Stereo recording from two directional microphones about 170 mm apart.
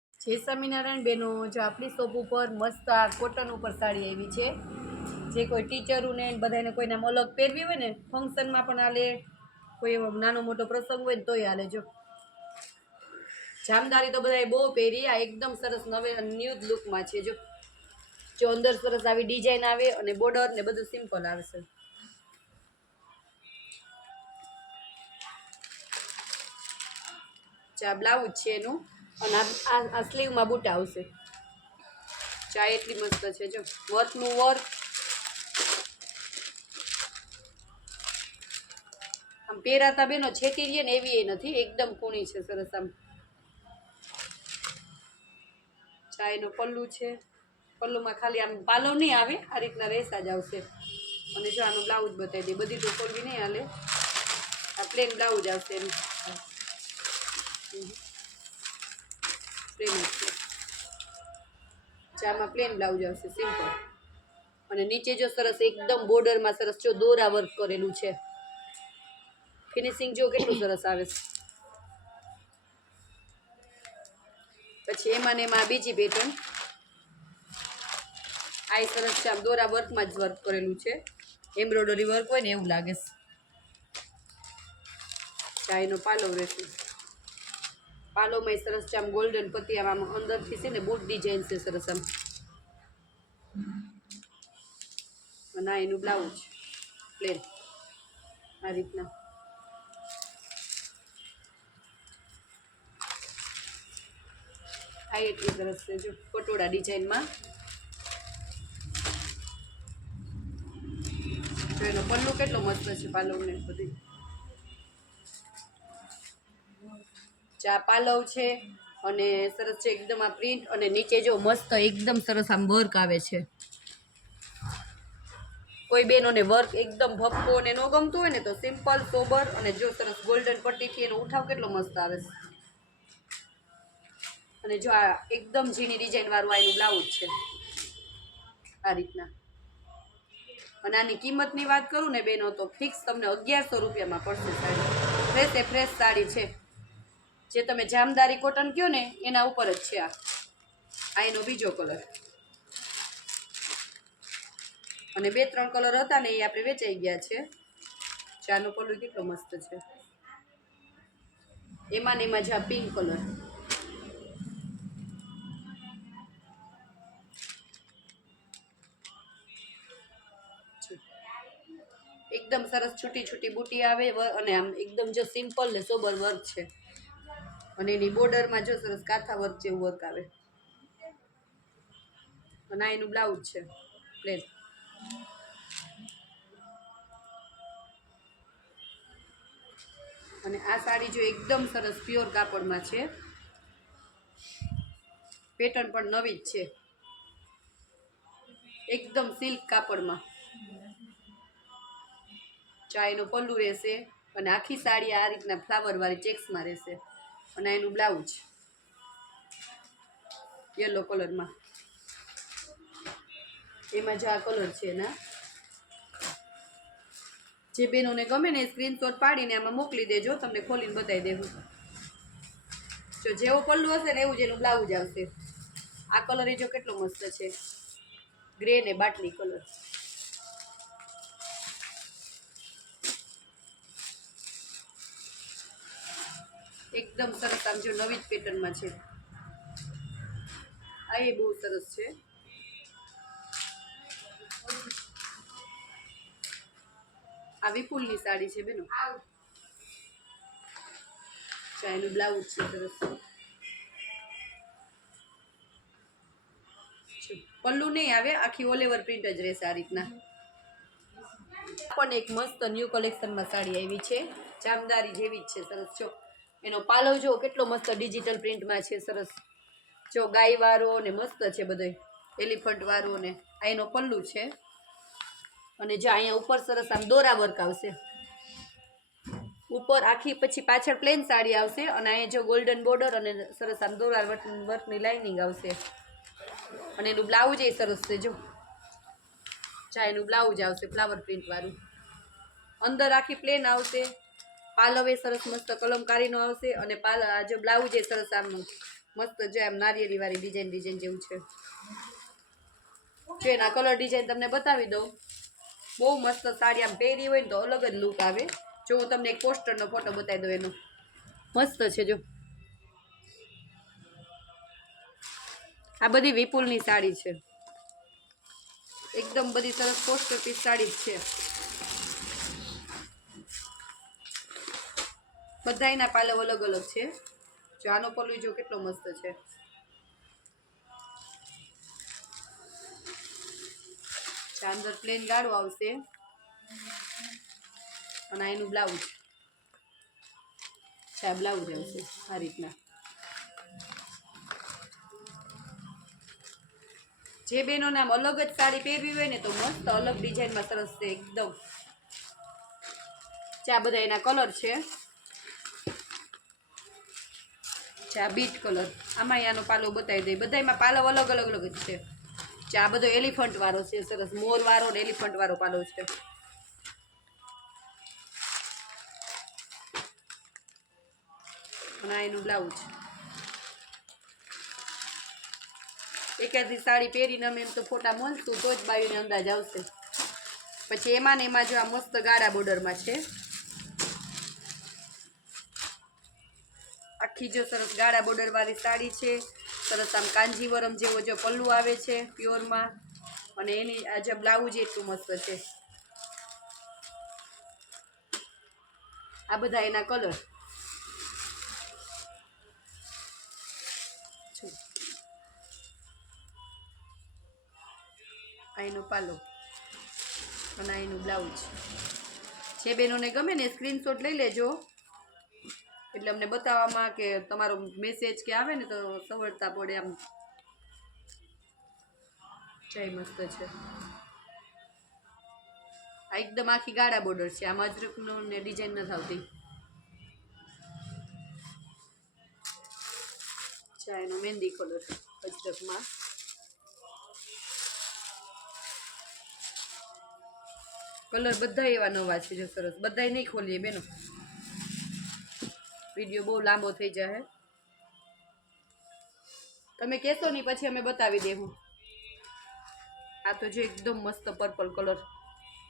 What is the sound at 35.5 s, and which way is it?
Crushing, 5° left (ahead or behind).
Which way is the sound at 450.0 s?
55° left (ahead or behind).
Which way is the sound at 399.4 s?
55° left (ahead or behind).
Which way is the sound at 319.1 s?
50° left (ahead or behind).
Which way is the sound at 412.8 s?
60° left (ahead or behind).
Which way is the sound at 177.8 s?
70° left (ahead or behind).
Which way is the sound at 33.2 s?
55° left (ahead or behind).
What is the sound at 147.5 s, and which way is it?
A woman's voice, 60° left (ahead or behind).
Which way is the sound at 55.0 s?
50° left (ahead or behind).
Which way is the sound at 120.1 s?
65° left (ahead or behind).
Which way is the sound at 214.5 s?
45° left (ahead or behind).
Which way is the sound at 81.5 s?
75° left (ahead or behind).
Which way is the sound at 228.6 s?
50° left (ahead or behind).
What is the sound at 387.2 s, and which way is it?
Speech, 60° left (ahead or behind).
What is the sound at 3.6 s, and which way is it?
A woman's voice, 25° left (ahead or behind).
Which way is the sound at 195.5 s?
50° left (ahead or behind).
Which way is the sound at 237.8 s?
60° left (ahead or behind).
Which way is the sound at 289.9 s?
90° left.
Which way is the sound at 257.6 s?
60° left (ahead or behind).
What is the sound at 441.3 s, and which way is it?
Speech, 65° left (ahead or behind).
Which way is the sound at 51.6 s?
50° left (ahead or behind).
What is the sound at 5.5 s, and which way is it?
A woman's voice, 40° left (ahead or behind).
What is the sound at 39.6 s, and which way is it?
Speech, 60° left (ahead or behind).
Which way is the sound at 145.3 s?
60° left (ahead or behind).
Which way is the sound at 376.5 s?
65° left (ahead or behind).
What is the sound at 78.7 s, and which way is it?
Speech, 65° left (ahead or behind).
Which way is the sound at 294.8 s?
65° left (ahead or behind).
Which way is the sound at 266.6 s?
35° left (ahead or behind).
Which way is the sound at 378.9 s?
55° left (ahead or behind).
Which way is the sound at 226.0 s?
50° left (ahead or behind).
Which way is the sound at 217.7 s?
65° left (ahead or behind).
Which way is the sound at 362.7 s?
55° left (ahead or behind).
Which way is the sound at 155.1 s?
60° left (ahead or behind).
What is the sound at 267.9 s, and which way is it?
A woman's voice, 40° left (ahead or behind).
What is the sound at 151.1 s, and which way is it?
A woman's voice, 55° left (ahead or behind).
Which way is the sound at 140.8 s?
60° left (ahead or behind).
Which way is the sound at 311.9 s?
65° left (ahead or behind).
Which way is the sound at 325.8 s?
50° left (ahead or behind).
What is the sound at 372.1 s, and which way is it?
A woman's voice, 50° left (ahead or behind).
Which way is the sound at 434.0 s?
50° left (ahead or behind).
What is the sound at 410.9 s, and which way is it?
Speech, 65° left (ahead or behind).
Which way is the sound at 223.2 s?
55° left (ahead or behind).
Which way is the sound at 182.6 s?
75° left (ahead or behind).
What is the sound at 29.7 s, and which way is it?
A woman's voice, 35° left (ahead or behind).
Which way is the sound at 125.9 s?
90° left.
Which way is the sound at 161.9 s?
45° left (ahead or behind).